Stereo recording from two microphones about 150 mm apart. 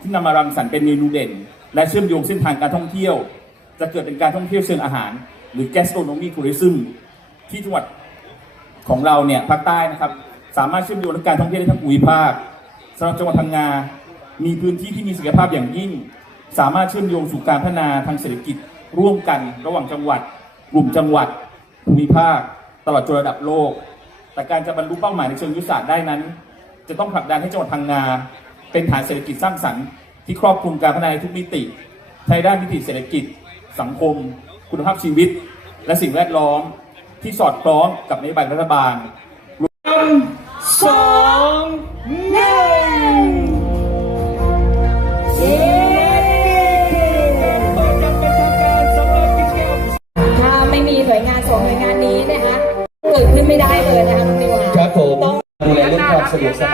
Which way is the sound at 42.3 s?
45° left (ahead or behind).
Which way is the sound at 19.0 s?
35° left (ahead or behind).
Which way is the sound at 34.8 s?
40° left (ahead or behind).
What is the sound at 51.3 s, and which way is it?
Music, 45° right (ahead or behind).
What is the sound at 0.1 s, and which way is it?
A man's voice, 40° left (ahead or behind).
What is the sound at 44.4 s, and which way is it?
Music, 45° left (ahead or behind).